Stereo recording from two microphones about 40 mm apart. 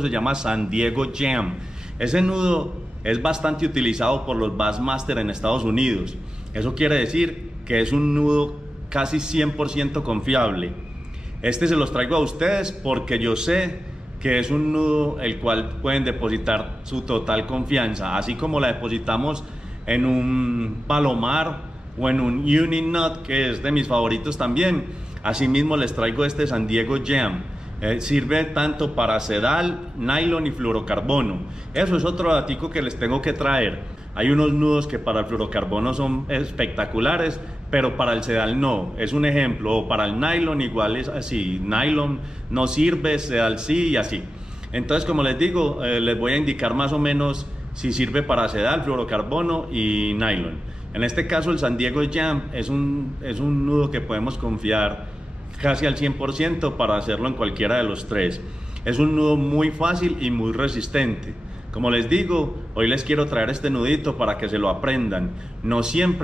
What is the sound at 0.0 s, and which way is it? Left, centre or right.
A man's voice, centre.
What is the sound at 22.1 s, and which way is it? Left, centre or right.
A man's voice, right.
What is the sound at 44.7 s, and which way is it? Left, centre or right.
A man's voice, right.